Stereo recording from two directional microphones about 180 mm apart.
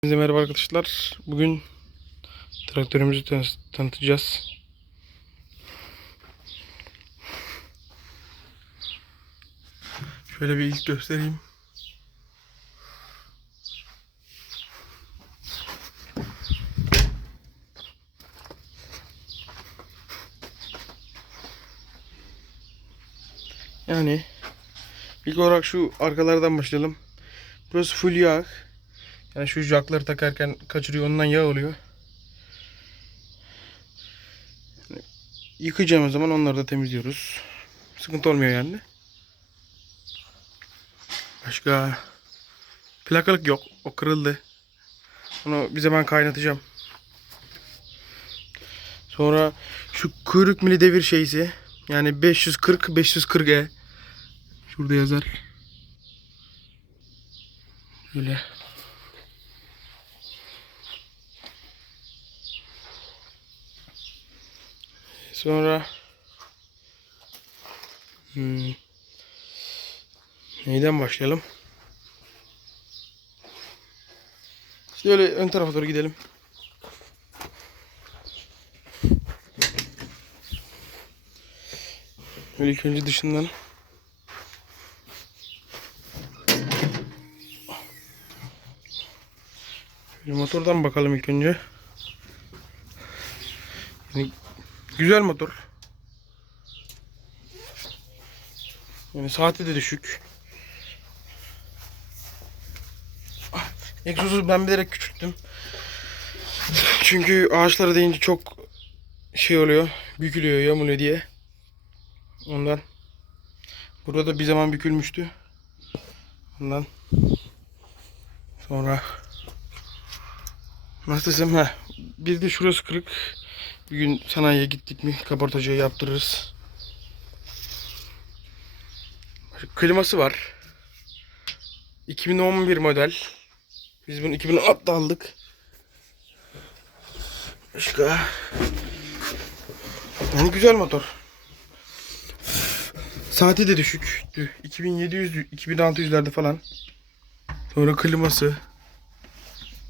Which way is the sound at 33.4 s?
Centre (ahead or behind).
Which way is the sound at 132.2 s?
25° left (ahead or behind).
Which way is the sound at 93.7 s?
5° left (ahead or behind).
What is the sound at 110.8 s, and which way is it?
Speech, 20° left (ahead or behind).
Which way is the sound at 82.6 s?
25° left (ahead or behind).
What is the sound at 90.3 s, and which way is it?
Speech, 5° left (ahead or behind).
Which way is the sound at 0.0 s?
5° left (ahead or behind).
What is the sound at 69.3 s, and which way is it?
Owl, 25° left (ahead or behind).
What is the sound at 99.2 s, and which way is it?
Speech, 10° left (ahead or behind).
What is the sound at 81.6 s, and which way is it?
Wheeze, 25° left (ahead or behind).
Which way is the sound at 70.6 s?
15° left (ahead or behind).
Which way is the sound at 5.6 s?
Centre (ahead or behind).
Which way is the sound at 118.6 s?
10° right (ahead or behind).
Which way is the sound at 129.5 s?
10° left (ahead or behind).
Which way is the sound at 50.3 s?
10° left (ahead or behind).